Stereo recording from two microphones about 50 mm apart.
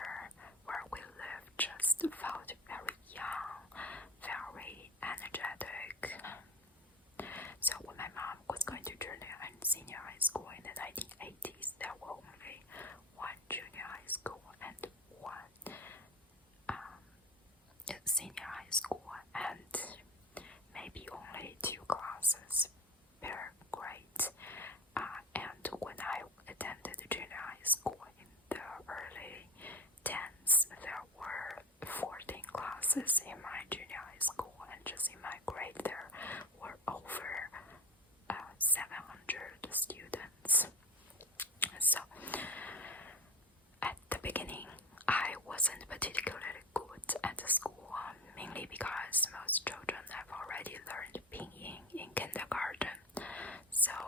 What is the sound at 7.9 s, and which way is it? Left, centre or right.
Whispering, left.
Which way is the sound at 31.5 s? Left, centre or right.
Left.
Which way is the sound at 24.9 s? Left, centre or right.
Left.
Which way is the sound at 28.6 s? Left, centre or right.
Centre.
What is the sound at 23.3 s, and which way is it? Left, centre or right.
Whispering, left.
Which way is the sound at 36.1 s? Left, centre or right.
Left.